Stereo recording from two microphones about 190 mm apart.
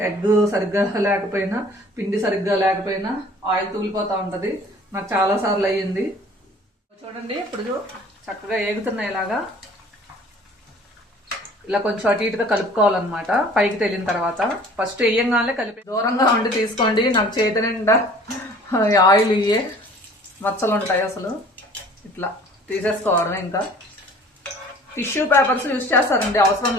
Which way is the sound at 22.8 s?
10° left (ahead or behind).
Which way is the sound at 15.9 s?
20° left (ahead or behind).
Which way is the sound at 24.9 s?
10° left (ahead or behind).